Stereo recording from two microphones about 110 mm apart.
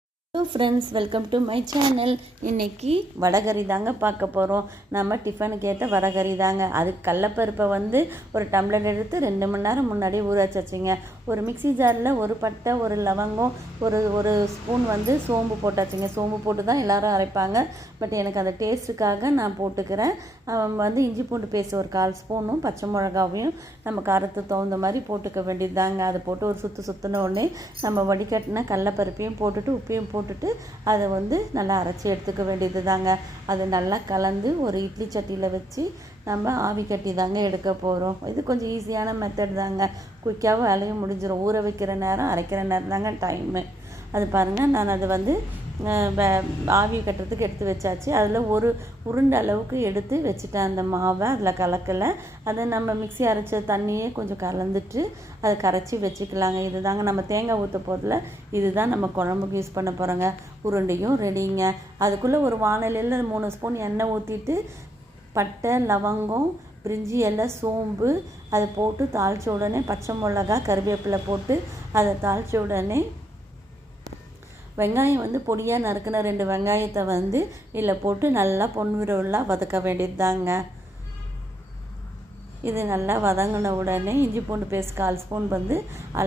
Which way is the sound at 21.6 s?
30° right (ahead or behind).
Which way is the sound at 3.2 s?
30° right (ahead or behind).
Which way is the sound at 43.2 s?
25° right (ahead or behind).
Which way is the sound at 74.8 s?
25° right (ahead or behind).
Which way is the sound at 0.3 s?
45° right (ahead or behind).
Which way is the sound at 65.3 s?
25° right (ahead or behind).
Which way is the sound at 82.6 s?
25° right (ahead or behind).